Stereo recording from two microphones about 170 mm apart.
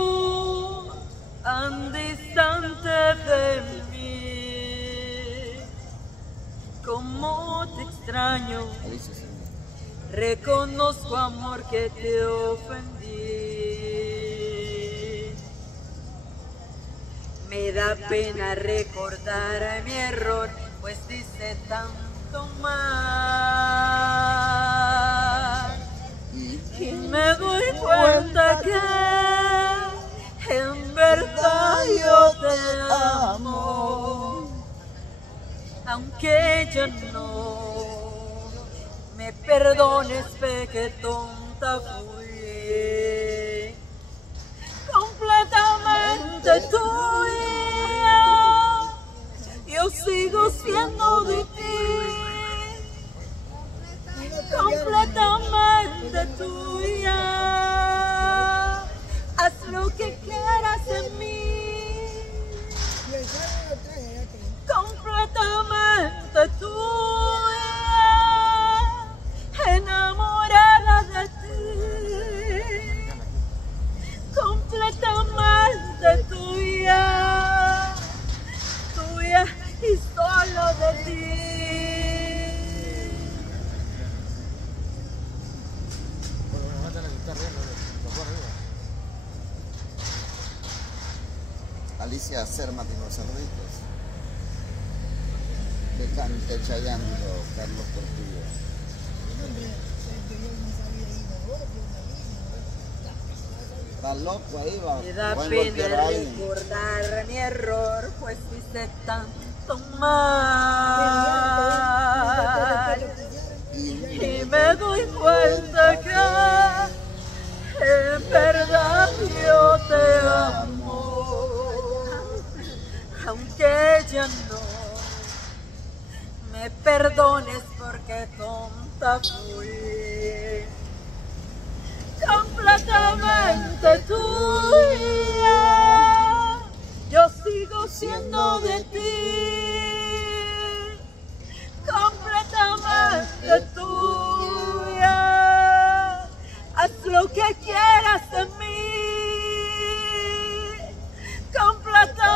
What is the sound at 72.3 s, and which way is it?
Music, 10° left (ahead or behind).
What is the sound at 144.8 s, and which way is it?
Music, 5° left (ahead or behind).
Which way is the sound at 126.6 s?
5° left (ahead or behind).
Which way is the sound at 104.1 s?
30° right (ahead or behind).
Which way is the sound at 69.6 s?
5° left (ahead or behind).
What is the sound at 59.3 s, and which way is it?
Speech, 5° left (ahead or behind).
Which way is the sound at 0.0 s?
10° left (ahead or behind).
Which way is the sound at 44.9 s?
5° left (ahead or behind).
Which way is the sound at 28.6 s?
5° left (ahead or behind).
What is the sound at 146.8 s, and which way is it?
Vehicle, 5° left (ahead or behind).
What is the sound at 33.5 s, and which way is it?
Music, 5° left (ahead or behind).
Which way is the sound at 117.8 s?
5° left (ahead or behind).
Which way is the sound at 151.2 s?
5° left (ahead or behind).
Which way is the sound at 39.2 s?
5° left (ahead or behind).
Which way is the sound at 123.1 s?
5° left (ahead or behind).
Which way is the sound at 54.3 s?
10° left (ahead or behind).